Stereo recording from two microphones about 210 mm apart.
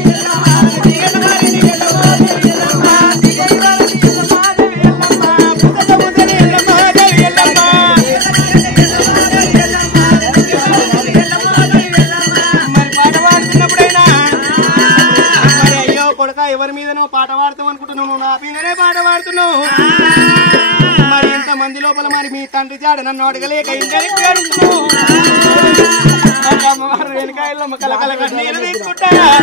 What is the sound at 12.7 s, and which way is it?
Music, 40° right (ahead or behind).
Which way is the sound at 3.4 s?
50° right (ahead or behind).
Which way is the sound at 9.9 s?
45° right (ahead or behind).